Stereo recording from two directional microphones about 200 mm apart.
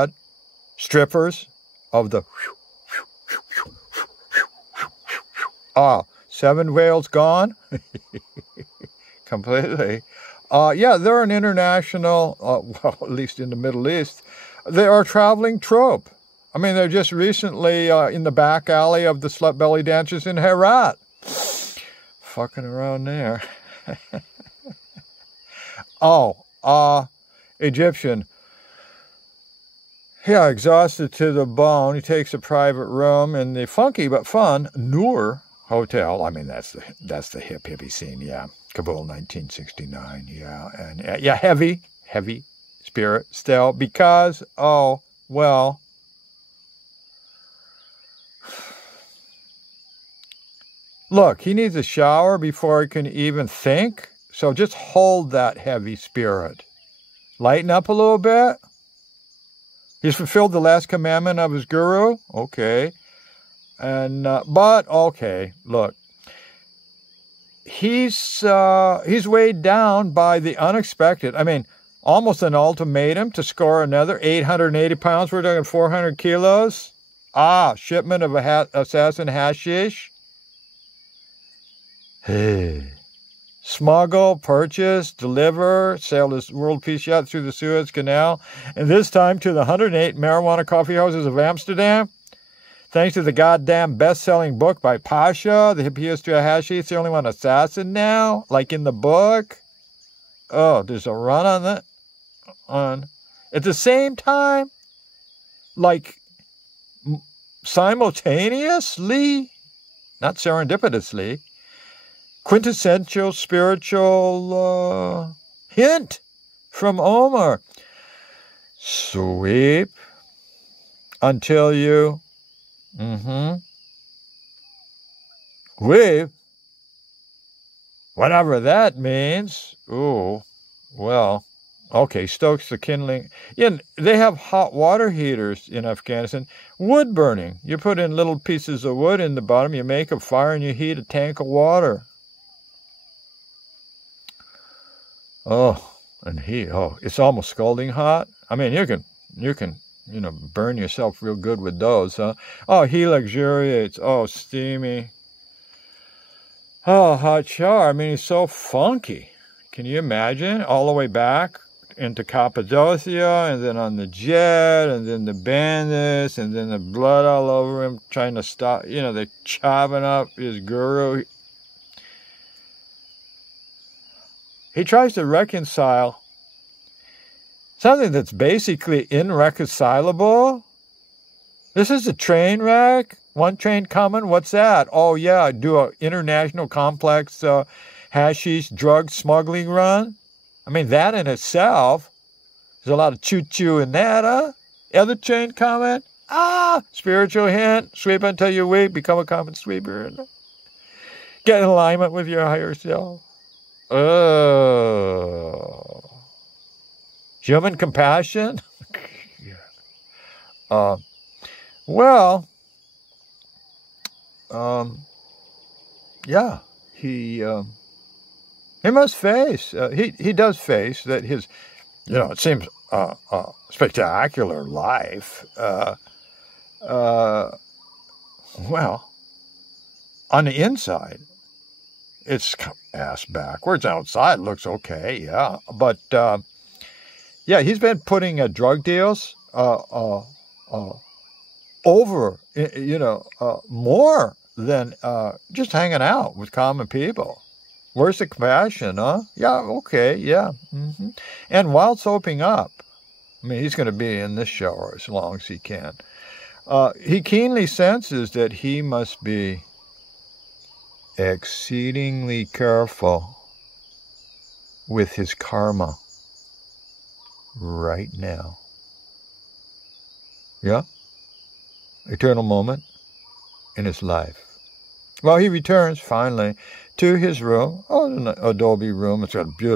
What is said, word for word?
strippers of the ah seven whales gone completely. Uh, yeah, they're an international, uh, well, at least in the Middle East, they are a traveling troupe. I mean, they're just recently uh, in the back alley of the Slut Belly Dancers in Herat. Fucking around there. oh, uh, Egyptian. Yeah, exhausted to the bone. He takes a private room in the funky but fun Noor Hotel. I mean, that's the, that's the hip hippie scene, yeah. Kabul, nineteen sixty-nine, yeah. And uh, yeah, heavy, heavy spirit still because, oh, well, look, he needs a shower before he can even think. So just hold that heavy spirit. Lighten up a little bit. He's fulfilled the last commandment of his guru. Okay. And, uh, but, okay, look. He's, uh, he's weighed down by the unexpected. I mean, almost an ultimatum to score another eight hundred eighty pounds. We're talking four hundred kilos. Ah, shipment of a ha assassin hashish. Hey. Smuggle, purchase, deliver, sail this world peace yacht through the Suez Canal, and this time to the one hundred eight marijuana coffee houses of Amsterdam. Thanks to the goddamn best-selling book by Pasha, the hippie history of hashish, the only one assassin now, like in the book. Oh, there's a run on that. On at the same time, like simultaneously, not serendipitously. Quintessential spiritual uh, hint from Omar. Sweep until you mm-hmm. weep. Whatever that means. Ooh, well, okay, stokes the kindling. Yeah, they have hot water heaters in Afghanistan. Wood burning. You put in little pieces of wood in the bottom, you make a fire, and you heat a tank of water. Oh, and he, oh, it's almost scalding hot. I mean, you can, you can, you know, burn yourself real good with those, huh? Oh, he luxuriates. Oh, steamy. Oh, hot shower. I mean, he's so funky. Can you imagine? All the way back into Cappadocia, and then on the jet, and then the bandits, and then the blood all over him, trying to stop, you know, they're chopping up his guru. He tries to reconcile something that's basically irreconcilable. This is a train wreck. One train coming. What's that? Oh, yeah, do an international complex uh, hashish drug smuggling run. I mean, that in itself, there's a lot of choo-choo in that, huh? Other train coming. Ah, spiritual hint. Sweep until you weep. Become a common sweeper. Get in alignment with your higher self. Oh, human compassion. uh, well, um, yeah, he um, he must face. Uh, he he does face that his, you know, it seems uh, uh, spectacular life. Uh, uh, well, on the inside, it's ass backwards. Outside looks okay, yeah. But, uh, yeah, he's been putting uh, drug deals uh, uh, uh, over, you know, uh, more than uh, just hanging out with common people. Where's the compassion, huh? Yeah, okay, yeah. Mm-hmm. And while soaping up, I mean, he's going to be in this shower as long as he can. Uh, he keenly senses that he must be exceedingly careful with his karma right now. Yeah? Eternal moment in his life. Well, he returns finally to his room. Oh, an Adobe room. It's got a beautiful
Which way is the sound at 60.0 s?
5° left (ahead or behind).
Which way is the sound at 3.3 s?
20° left (ahead or behind).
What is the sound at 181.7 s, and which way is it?
Speech, 5° left (ahead or behind).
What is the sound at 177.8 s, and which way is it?
Speech, 5° left (ahead or behind).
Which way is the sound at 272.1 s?
5° left (ahead or behind).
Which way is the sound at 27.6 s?
5° left (ahead or behind).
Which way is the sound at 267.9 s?
5° left (ahead or behind).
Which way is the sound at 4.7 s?
Centre (ahead or behind).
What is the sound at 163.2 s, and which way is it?
Speech, 5° left (ahead or behind).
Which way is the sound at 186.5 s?
5° left (ahead or behind).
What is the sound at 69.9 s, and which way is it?
Speech, 5° left (ahead or behind).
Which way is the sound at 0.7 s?
5° left (ahead or behind).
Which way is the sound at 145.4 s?
5° left (ahead or behind).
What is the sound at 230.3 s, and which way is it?
Speech, 5° left (ahead or behind).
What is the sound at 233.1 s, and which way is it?
Speech, 5° left (ahead or behind).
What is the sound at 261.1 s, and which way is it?
Speech, 5° left (ahead or behind).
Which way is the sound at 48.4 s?
10° left (ahead or behind).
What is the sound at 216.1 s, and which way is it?
Speech, 5° left (ahead or behind).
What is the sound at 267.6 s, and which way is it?
Cricket, 15° left (ahead or behind).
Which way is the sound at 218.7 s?
5° left (ahead or behind).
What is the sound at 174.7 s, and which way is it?
Speech, 5° left (ahead or behind).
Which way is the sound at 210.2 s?
5° left (ahead or behind).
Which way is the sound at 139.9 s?
5° left (ahead or behind).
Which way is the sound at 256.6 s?
5° left (ahead or behind).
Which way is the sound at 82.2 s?
5° left (ahead or behind).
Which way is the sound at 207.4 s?
5° left (ahead or behind).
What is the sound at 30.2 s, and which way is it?
Speech, 5° left (ahead or behind).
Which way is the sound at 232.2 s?
5° left (ahead or behind).